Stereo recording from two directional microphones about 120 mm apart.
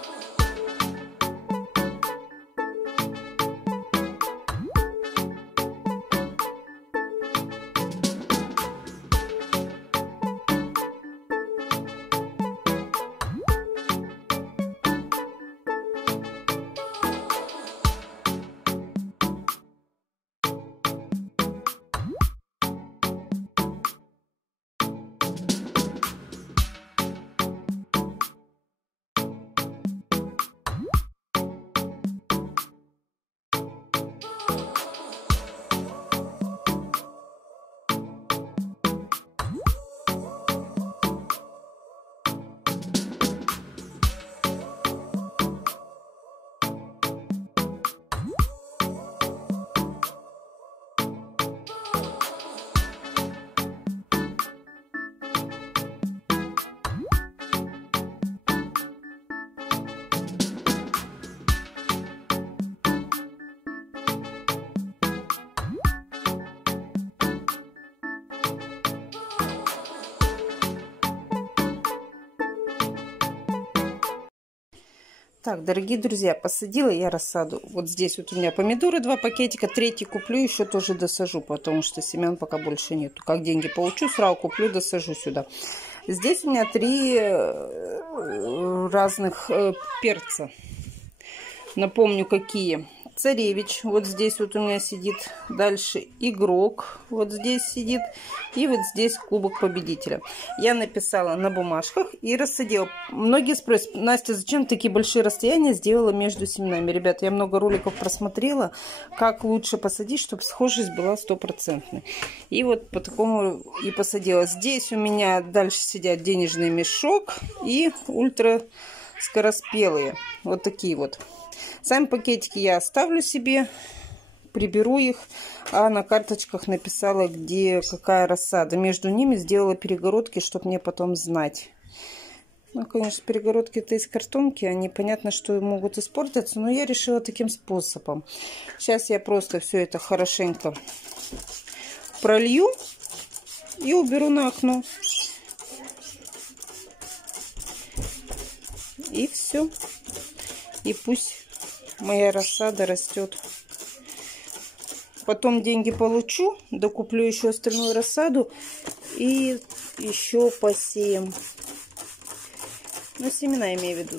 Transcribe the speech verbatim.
Так, дорогие друзья, посадила я рассаду. Вот здесь вот у меня помидоры, два пакетика. Третий куплю, еще тоже досажу, потому что семян пока больше нету. Как деньги получу, сразу куплю, досажу сюда. Здесь у меня три разных перца. Напомню, какие. Царевич, вот здесь вот у меня сидит. Дальше игрок, вот здесь сидит. И вот здесь кубок победителя. Я написала на бумажках и рассадила. Многие спросят: Настя, зачем такие большие расстояния сделала между семенами? Ребята, я много роликов просмотрела, как лучше посадить, чтобы схожесть была стопроцентной. И вот по такому и посадила. Здесь у меня дальше сидят денежный мешок и ультра скороспелые. Вот такие вот. Сами пакетики я оставлю себе, приберу их, а на карточках написала, где какая рассада. Между ними сделала перегородки, чтобы мне потом знать. Ну, конечно, перегородки-то из картонки, они понятно, что могут испортиться, но я решила таким способом. Сейчас я просто все это хорошенько пролью и уберу на окно. И все. И пусть моя рассада растет. Потом деньги получу, докуплю еще остальную рассаду и еще посеем. Ну, семена имею в виду.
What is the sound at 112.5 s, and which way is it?
Speech, 10° right (ahead or behind).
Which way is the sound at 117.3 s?
25° left (ahead or behind).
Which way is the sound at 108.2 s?
25° left (ahead or behind).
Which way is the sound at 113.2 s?
20° left (ahead or behind).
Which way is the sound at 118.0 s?
15° left (ahead or behind).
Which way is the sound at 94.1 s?
10° left (ahead or behind).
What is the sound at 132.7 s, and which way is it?
Speech, 25° left (ahead or behind).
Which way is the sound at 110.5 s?
5° left (ahead or behind).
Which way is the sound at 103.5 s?
40° left (ahead or behind).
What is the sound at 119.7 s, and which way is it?
Speech, 20° left (ahead or behind).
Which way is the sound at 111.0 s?
40° right (ahead or behind).